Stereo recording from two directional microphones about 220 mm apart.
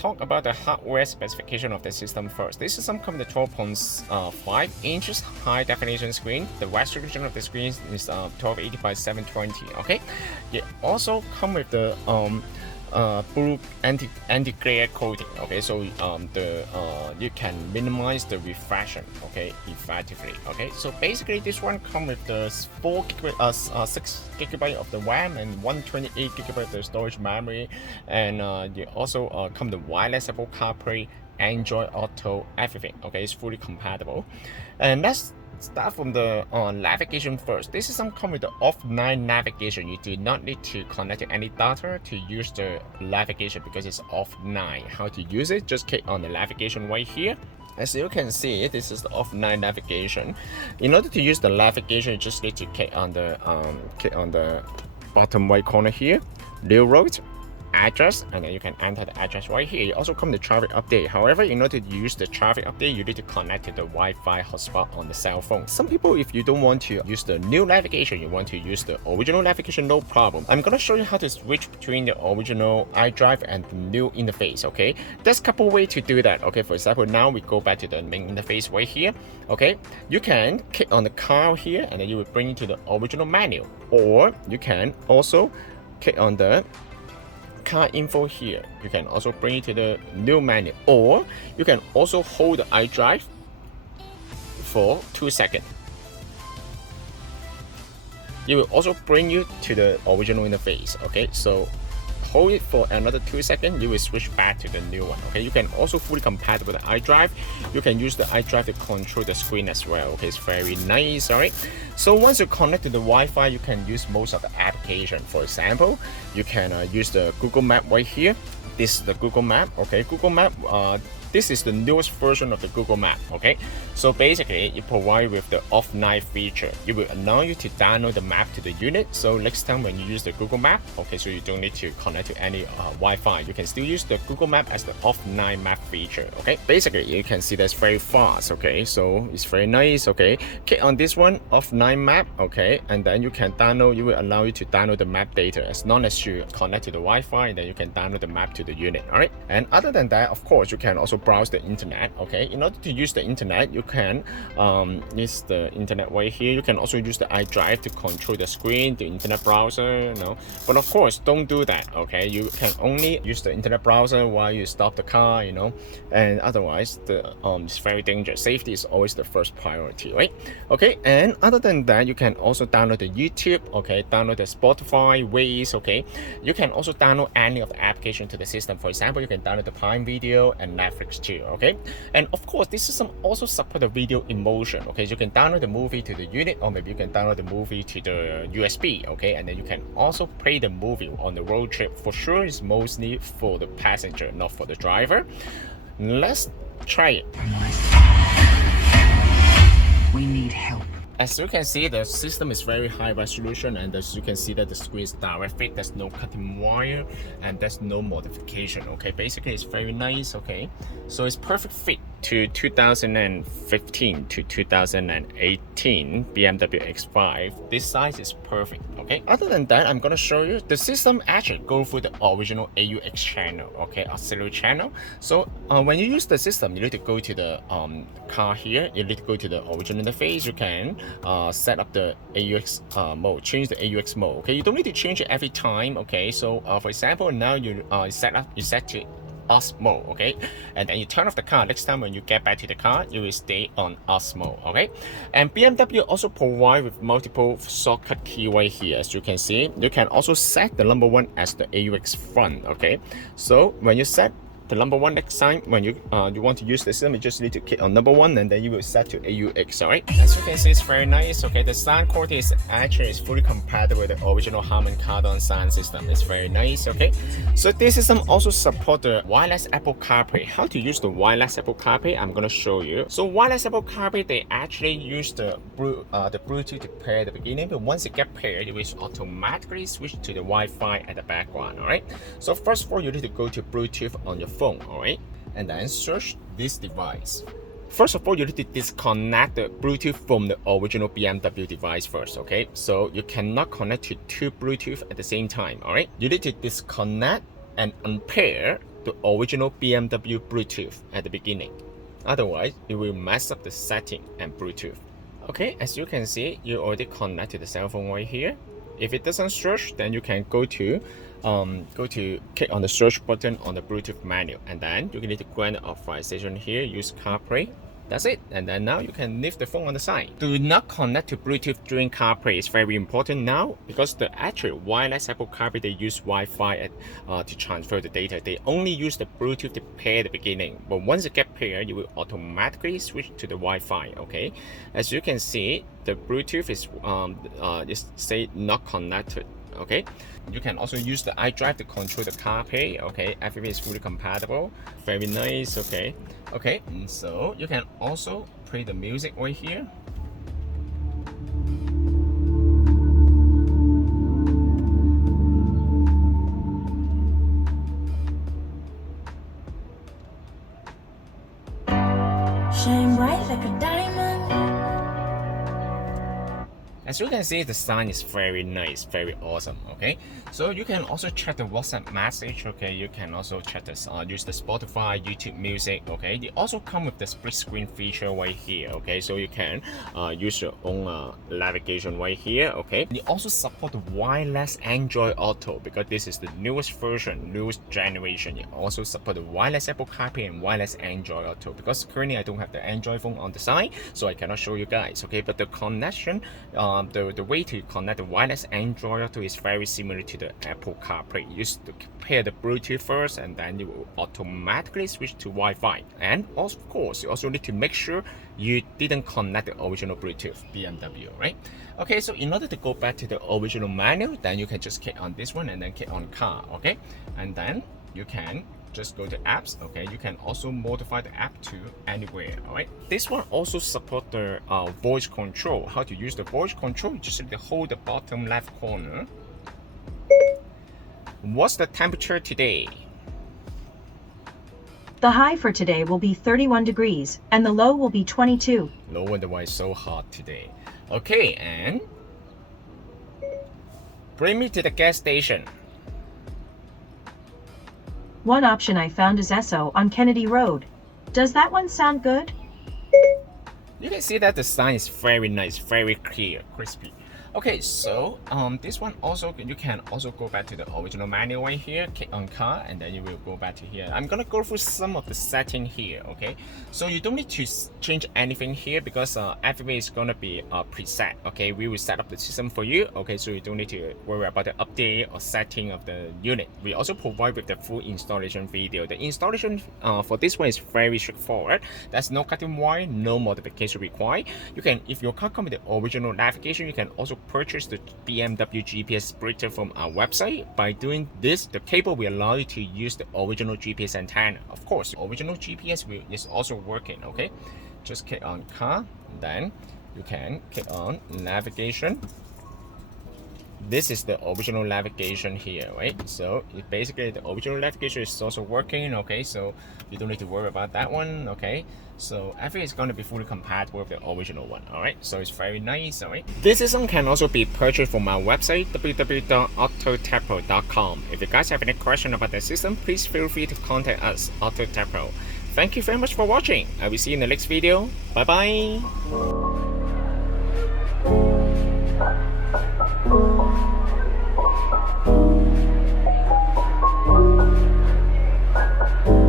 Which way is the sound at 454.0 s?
50° right (ahead or behind).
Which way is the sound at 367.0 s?
50° right (ahead or behind).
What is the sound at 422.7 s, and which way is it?
Speech, 45° right (ahead or behind).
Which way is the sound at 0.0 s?
35° right (ahead or behind).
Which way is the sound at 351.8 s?
Centre (ahead or behind).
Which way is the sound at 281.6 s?
45° right (ahead or behind).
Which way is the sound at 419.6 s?
50° right (ahead or behind).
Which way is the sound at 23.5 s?
40° right (ahead or behind).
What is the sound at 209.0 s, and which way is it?
Speech, 40° right (ahead or behind).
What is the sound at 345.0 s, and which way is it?
Speech, 35° right (ahead or behind).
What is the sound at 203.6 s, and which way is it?
Speech, 50° left (ahead or behind).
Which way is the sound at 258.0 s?
50° right (ahead or behind).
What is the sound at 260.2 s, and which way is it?
Speech, 25° right (ahead or behind).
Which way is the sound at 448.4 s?
10° right (ahead or behind).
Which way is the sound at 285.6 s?
50° right (ahead or behind).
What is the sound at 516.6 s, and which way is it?
Speech, 35° right (ahead or behind).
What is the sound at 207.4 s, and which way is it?
Speech, 50° right (ahead or behind).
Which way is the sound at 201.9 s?
15° left (ahead or behind).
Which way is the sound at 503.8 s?
40° right (ahead or behind).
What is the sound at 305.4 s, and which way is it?
Speech, 35° right (ahead or behind).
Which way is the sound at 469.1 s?
45° right (ahead or behind).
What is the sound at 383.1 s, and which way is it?
Speech, 50° right (ahead or behind).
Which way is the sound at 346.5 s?
50° right (ahead or behind).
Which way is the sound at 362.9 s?
10° right (ahead or behind).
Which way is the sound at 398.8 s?
45° right (ahead or behind).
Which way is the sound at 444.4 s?
50° right (ahead or behind).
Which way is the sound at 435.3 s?
10° right (ahead or behind).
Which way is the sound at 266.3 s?
35° right (ahead or behind).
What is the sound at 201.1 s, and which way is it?
Speech, 30° right (ahead or behind).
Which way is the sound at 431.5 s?
45° right (ahead or behind).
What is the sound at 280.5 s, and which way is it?
Speech, 45° right (ahead or behind).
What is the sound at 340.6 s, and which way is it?
Speech, 50° right (ahead or behind).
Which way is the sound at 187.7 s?
40° right (ahead or behind).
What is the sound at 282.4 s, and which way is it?
Speech, 45° right (ahead or behind).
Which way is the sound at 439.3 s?
45° right (ahead or behind).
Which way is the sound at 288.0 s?
40° right (ahead or behind).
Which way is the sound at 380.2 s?
25° right (ahead or behind).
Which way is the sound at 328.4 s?
35° right (ahead or behind).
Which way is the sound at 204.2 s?
35° left (ahead or behind).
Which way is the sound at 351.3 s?
Centre (ahead or behind).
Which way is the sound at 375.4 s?
50° right (ahead or behind).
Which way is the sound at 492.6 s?
45° right (ahead or behind).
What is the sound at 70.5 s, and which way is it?
Speech, 35° right (ahead or behind).